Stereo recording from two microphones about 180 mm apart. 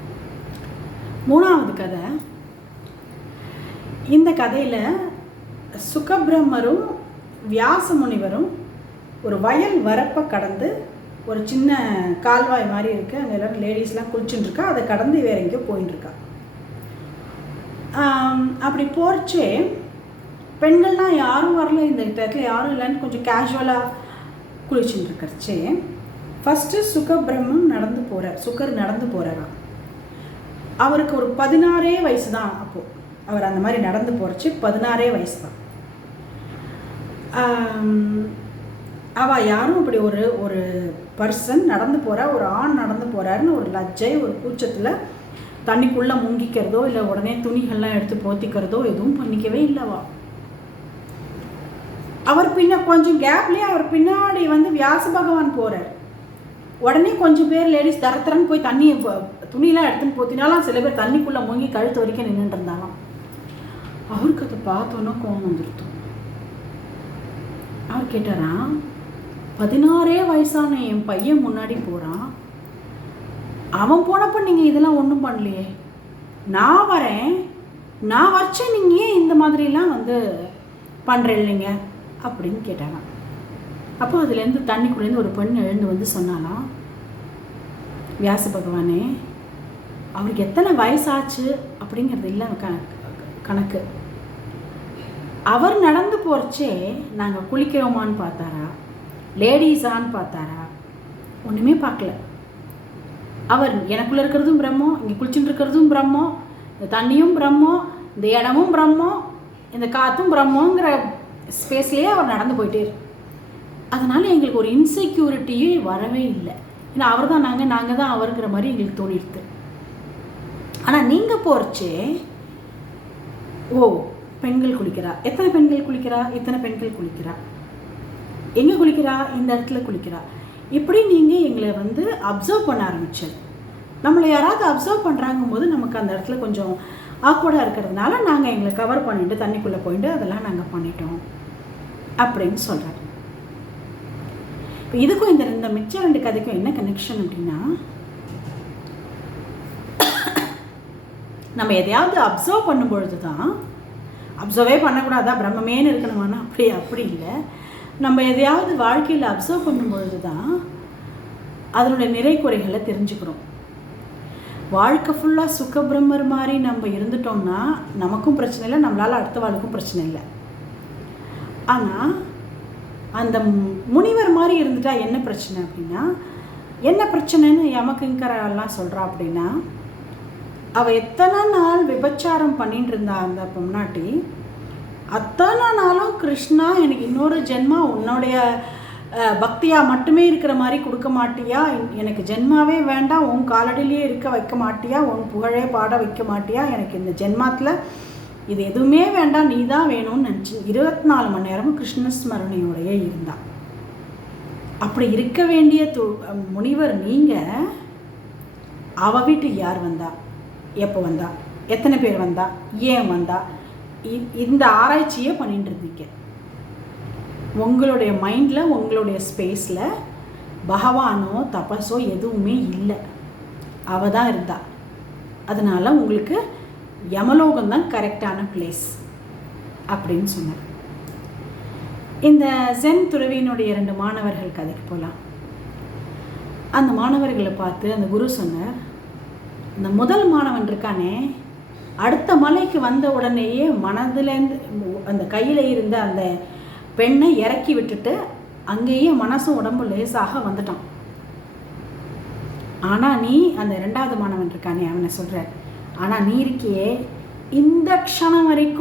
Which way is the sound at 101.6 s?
10° left (ahead or behind).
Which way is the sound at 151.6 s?
10° left (ahead or behind).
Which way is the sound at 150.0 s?
10° left (ahead or behind).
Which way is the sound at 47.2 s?
10° left (ahead or behind).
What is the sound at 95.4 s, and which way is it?
A woman's voice, 10° left (ahead or behind).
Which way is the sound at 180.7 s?
10° left (ahead or behind).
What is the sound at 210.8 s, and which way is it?
A woman's voice, 10° left (ahead or behind).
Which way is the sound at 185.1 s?
5° left (ahead or behind).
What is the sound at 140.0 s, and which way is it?
A woman's voice, 10° left (ahead or behind).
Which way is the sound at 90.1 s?
10° left (ahead or behind).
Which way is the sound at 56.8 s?
5° left (ahead or behind).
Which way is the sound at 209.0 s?
10° left (ahead or behind).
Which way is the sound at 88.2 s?
10° left (ahead or behind).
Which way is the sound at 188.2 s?
5° left (ahead or behind).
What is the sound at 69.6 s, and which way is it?
A woman's voice, 10° left (ahead or behind).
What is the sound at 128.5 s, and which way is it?
A woman's voice, 10° left (ahead or behind).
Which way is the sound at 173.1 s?
10° left (ahead or behind).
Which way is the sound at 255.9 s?
10° left (ahead or behind).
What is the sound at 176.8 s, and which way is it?
A woman's voice, 10° left (ahead or behind).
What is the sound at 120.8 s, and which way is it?
A woman's voice, 10° left (ahead or behind).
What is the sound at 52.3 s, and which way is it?
A woman's voice, 10° left (ahead or behind).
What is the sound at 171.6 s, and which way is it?
A woman's voice, 10° left (ahead or behind).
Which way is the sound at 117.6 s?
10° left (ahead or behind).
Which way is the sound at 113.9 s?
5° left (ahead or behind).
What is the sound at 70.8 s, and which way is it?
A woman's voice, 5° left (ahead or behind).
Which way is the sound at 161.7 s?
10° left (ahead or behind).